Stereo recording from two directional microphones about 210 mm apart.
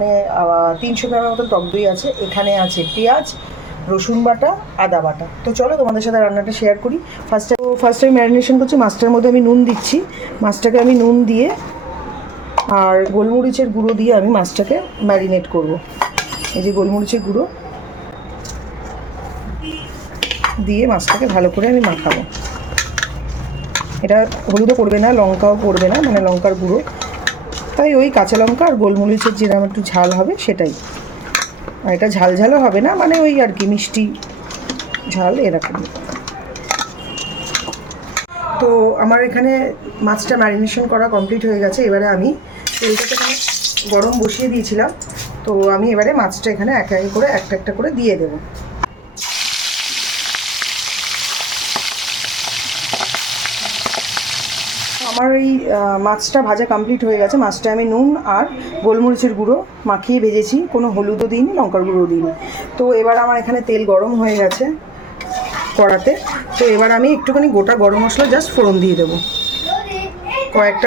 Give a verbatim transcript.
তিনশো গ্রামের মতন টক দই আছে, এখানে আছে পেঁয়াজ, রসুন বাটা, আদা বাটা। তো চলো তোমাদের সাথে রান্নাটা শেয়ার করি। ফার্স্টে ফার্স্টে আমি ম্যারিনেশন করছি, মাছটার মধ্যে আমি নুন দিচ্ছি। মাছটাকে আমি নুন দিয়ে আর গোলমরিচের গুঁড়ো দিয়ে আমি মাছটাকে ম্যারিনেট করব। এই যে গোলমরিচের গুঁড়ো দিয়ে মাছটাকে ভালো করে আমি মাখাবো। এটা হলুদও পড়বে না, লঙ্কাও পড়বে না, মানে লঙ্কার গুঁড়ো, তাই ওই কাঁচা লঙ্কা আর গোলমরিচের যেরকম একটু ঝাল হবে সেটাই। আর এটা ঝাল ঝালও হবে না, মানে ওই আর কি মিষ্টি ঝাল এরকম। তো আমার এখানে মাছটা ম্যারিনেশন করা কমপ্লিট হয়ে গেছে। এবারে আমি তেলটাকে এখানে গরম বসিয়ে দিয়েছিলাম, তো আমি এবারে মাছটা এখানে এক এক করে একটা একটা করে দিয়ে দেবো। আমার এই মাছটা ভাজা কমপ্লিট হয়ে গেছে। মাছটা আমি নুন আর গোলমরিচের গুঁড়ো মাখিয়ে ভেজেছি, কোনো হলুদও দিইনি, লঙ্কার গুঁড়োও দিইনি। তো এবার আমার এখানে তেল গরম হয়ে গেছে কড়াতে। তো এবার আমি একটুখানি গোটা গরম মশলা জাস্ট ফোড়ন দিয়ে দেবো, কয়েকটা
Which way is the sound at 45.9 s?
50° right (ahead or behind).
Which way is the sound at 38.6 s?
50° right (ahead or behind).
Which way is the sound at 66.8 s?
45° right (ahead or behind).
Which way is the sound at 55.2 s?
20° right (ahead or behind).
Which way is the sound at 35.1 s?
30° right (ahead or behind).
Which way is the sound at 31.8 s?
35° right (ahead or behind).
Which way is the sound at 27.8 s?
35° right (ahead or behind).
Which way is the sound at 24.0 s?
35° right (ahead or behind).